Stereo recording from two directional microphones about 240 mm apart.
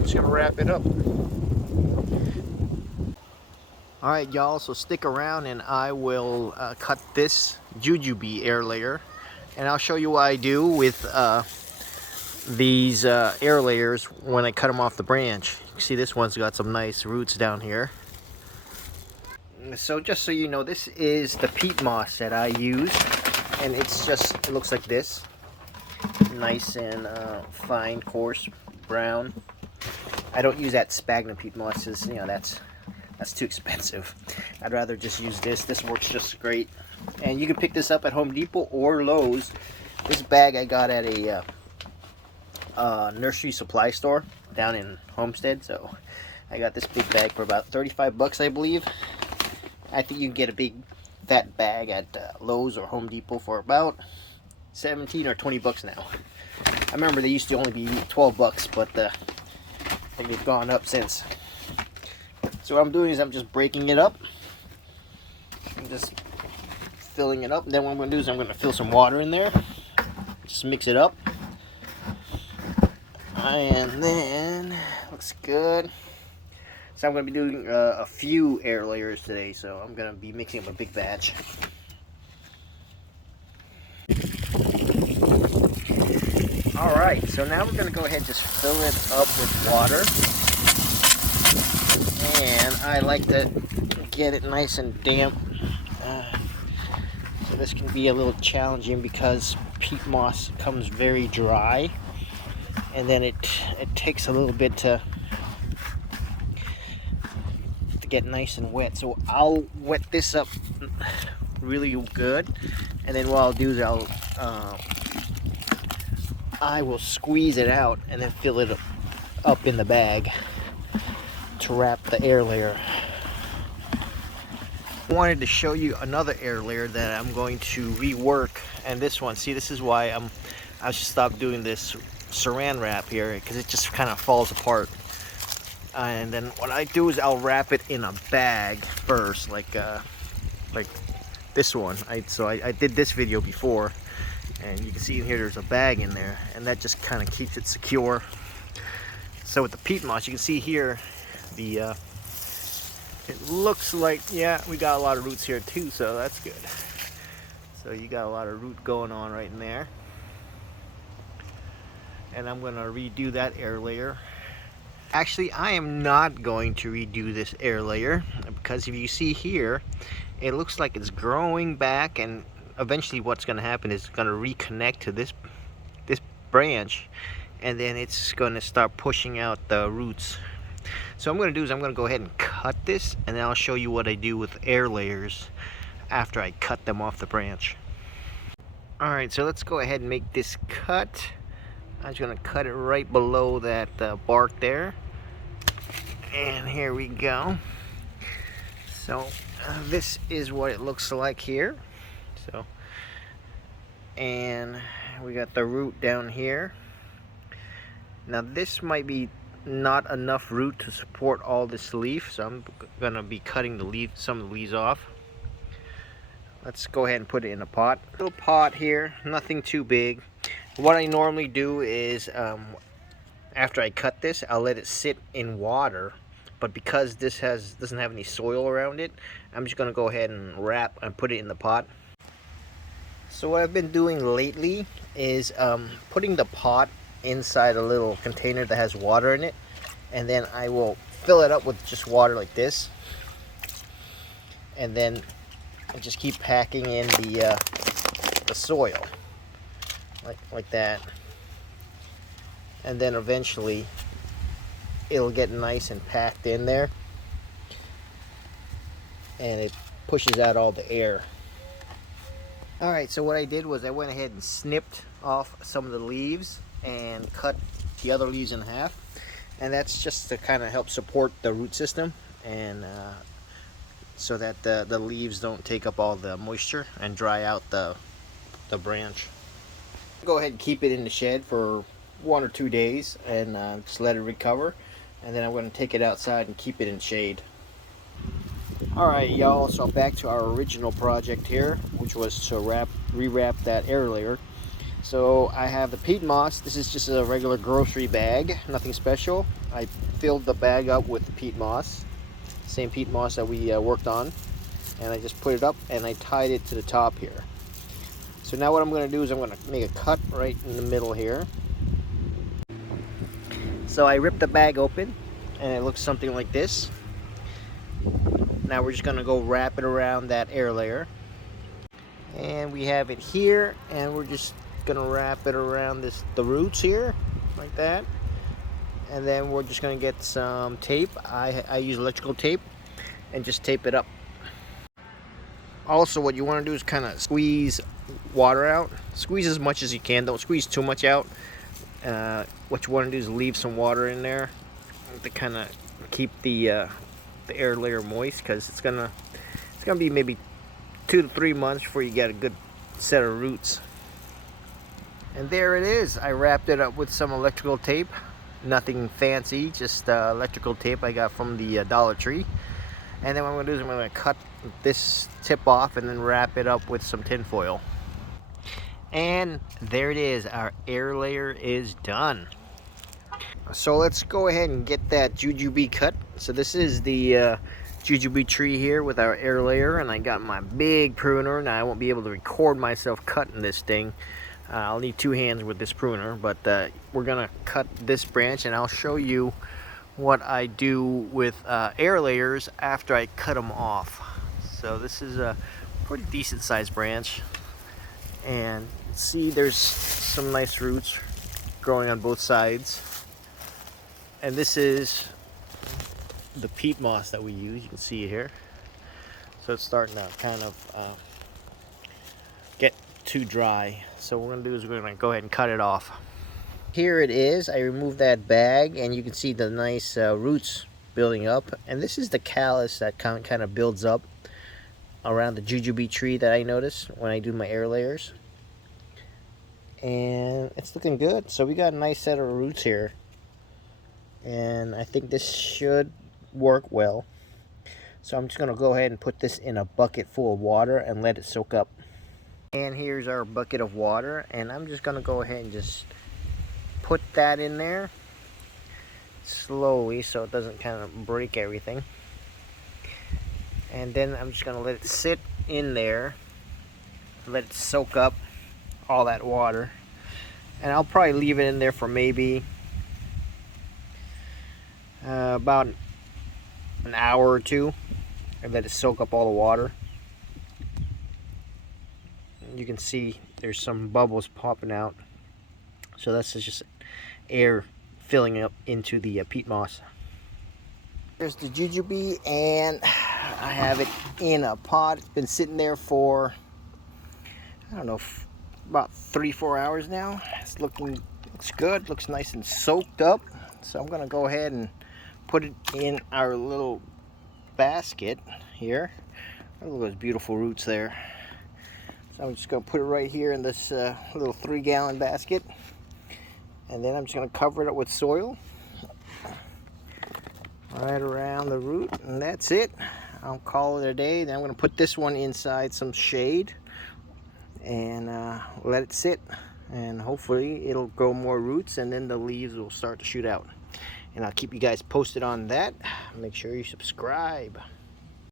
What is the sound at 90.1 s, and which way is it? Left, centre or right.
Engine, centre.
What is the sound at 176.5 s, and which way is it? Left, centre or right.
Speech, centre.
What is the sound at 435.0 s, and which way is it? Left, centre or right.
Speech, centre.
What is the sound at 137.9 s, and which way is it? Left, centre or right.
Speech, centre.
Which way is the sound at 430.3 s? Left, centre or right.
Left.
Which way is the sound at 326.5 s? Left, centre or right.
Centre.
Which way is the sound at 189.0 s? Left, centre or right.
Centre.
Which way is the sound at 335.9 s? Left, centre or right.
Centre.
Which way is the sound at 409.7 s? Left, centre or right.
Centre.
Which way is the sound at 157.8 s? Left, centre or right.
Centre.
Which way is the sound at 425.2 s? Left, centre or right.
Centre.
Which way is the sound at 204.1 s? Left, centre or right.
Centre.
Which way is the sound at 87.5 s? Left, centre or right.
Centre.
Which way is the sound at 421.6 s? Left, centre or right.
Centre.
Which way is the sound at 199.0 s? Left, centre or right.
Centre.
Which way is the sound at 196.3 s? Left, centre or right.
Centre.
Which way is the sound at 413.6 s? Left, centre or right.
Right.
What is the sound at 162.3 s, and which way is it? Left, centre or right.
Speech, centre.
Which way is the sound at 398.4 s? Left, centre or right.
Centre.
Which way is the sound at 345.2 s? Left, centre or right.
Centre.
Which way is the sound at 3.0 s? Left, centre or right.
Centre.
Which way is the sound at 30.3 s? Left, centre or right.
Centre.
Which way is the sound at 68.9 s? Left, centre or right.
Left.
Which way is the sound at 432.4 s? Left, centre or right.
Left.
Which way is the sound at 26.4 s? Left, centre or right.
Centre.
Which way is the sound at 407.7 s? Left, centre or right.
Centre.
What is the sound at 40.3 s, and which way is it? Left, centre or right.
Speech, centre.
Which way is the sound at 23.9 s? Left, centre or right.
Centre.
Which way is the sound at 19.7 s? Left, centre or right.
Centre.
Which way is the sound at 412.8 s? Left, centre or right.
Right.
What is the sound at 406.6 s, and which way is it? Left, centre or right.
Speech, right.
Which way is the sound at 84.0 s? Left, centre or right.
Right.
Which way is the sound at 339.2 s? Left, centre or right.
Centre.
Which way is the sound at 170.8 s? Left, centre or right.
Centre.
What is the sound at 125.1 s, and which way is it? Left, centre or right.
Speech, centre.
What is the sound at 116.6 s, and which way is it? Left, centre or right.
Speech, centre.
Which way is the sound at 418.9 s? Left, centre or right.
Centre.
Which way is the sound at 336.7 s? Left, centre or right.
Centre.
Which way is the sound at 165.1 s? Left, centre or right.
Centre.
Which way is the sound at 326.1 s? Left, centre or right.
Left.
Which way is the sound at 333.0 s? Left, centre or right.
Centre.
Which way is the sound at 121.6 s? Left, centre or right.
Left.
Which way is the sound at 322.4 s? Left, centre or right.
Centre.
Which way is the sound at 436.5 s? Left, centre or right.
Left.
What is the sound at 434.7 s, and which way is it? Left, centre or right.
Speech, left.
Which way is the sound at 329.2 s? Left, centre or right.
Centre.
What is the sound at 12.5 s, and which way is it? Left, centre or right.
Speech, centre.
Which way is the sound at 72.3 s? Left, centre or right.
Left.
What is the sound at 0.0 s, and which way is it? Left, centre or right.
Speech, centre.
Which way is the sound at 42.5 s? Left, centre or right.
Centre.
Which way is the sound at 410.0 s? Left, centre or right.
Right.